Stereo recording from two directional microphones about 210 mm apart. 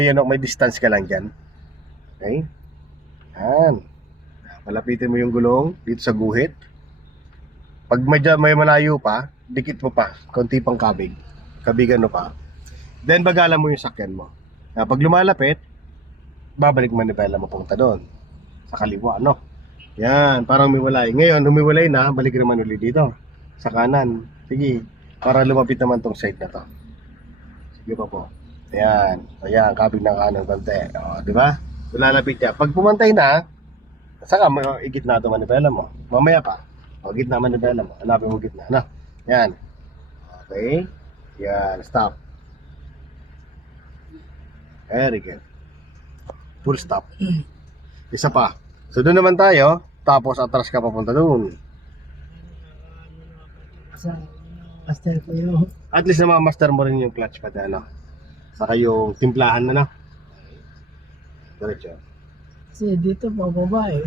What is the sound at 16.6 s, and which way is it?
Speech, 45° right (ahead or behind).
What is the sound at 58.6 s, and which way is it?
Speech, 30° right (ahead or behind).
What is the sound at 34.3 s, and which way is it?
Speech, 20° right (ahead or behind).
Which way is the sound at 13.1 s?
25° right (ahead or behind).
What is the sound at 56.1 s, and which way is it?
Speech, 45° right (ahead or behind).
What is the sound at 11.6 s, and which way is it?
A man's voice, 55° right (ahead or behind).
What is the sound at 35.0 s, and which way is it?
Speech, 50° right (ahead or behind).